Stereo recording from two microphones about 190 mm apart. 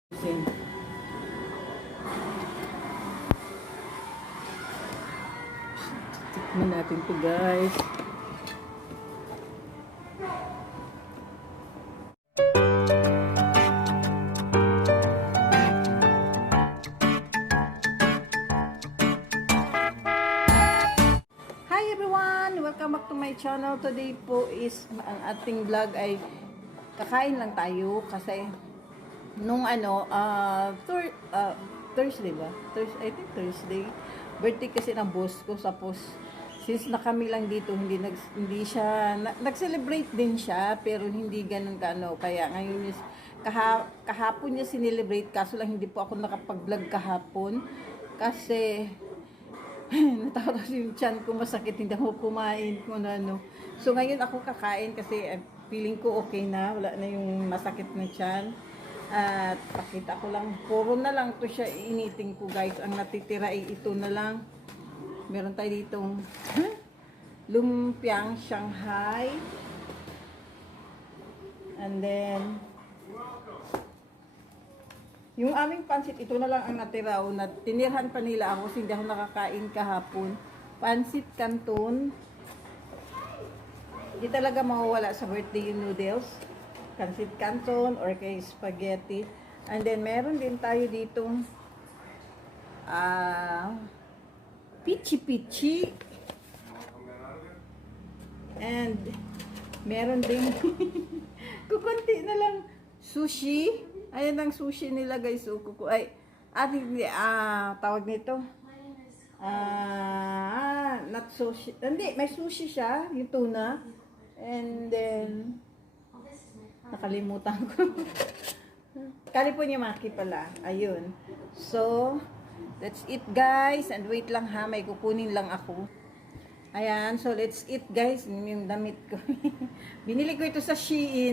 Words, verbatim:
Tikman natin to guys. Hi everyone! Welcome back to my channel. Today po is ang ating vlog ay kakain lang tayo kasi nung ano, uh, thir uh, Thursday ba? Thurs I think Thursday. Birthday kasi ng boss ko. Tapos, since na kami lang dito, hindi, nag, hindi siya, na, nag-celebrate din siya, pero hindi ganun ka ano. Kaya ngayon is, kaha, kahapon niya sinelebrate, kaso lang hindi po ako nakapag-vlog kahapon. Kasi, natawa kasi yung tiyan ko masakit, hindi ako kumain kung ano. So, ngayon ako kakain kasi uh, feeling ko okay na, wala na yung masakit na tiyan. At pakita ko lang, puro na lang to siya initing ko guys. Ang natitira ay ito na lang. Meron tayo ditong huh? lumpiang Shanghai. And then yung aming pansit, ito na lang ang natira. O, na, tinirhan pa nila ako kasi hindi ako nakakain kahapon. Pansit canton. Hindi talaga mawawala sa birthday yung noodles. Pansit canton or kay spaghetti. And then meron din tayo ditong ah uh, pichi pichi. And meron din kukunti na lang sushi. Ayan ang sushi nila guys. So, kuku ay ah, ah tawag nito ah not sushi. Hindi, may sushi siya, yung tuna. And then nakalimutan ko. California Maki pala. Ayun. So, let's eat guys. And wait lang ha, may kukunin lang ako. Ayan. So, let's eat guys. Yung damit ko. Binili ko ito sa Shein.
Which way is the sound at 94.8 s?
10° right (ahead or behind).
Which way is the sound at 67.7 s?
5° right (ahead or behind).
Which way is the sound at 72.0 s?
5° left (ahead or behind).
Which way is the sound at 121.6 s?
Centre (ahead or behind).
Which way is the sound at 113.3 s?
15° left (ahead or behind).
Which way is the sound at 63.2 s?
Centre (ahead or behind).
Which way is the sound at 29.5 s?
Centre (ahead or behind).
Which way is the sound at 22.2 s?
Centre (ahead or behind).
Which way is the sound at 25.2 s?
Centre (ahead or behind).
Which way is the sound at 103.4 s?
Centre (ahead or behind).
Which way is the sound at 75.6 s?
Centre (ahead or behind).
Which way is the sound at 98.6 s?
5° left (ahead or behind).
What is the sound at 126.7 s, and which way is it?
A woman's voice, centre (ahead or behind).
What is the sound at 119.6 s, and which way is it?
Speech, 5° left (ahead or behind).